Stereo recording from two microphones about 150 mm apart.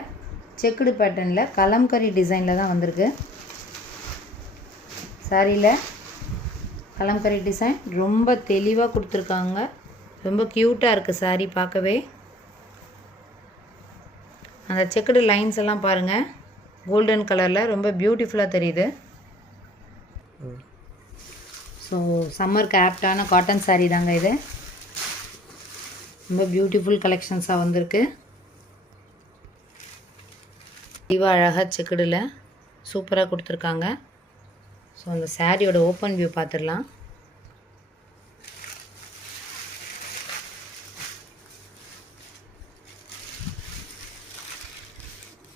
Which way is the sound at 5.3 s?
75° left (ahead or behind).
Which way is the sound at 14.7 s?
40° left (ahead or behind).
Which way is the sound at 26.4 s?
60° left (ahead or behind).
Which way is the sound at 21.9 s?
65° left (ahead or behind).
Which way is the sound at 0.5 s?
80° left.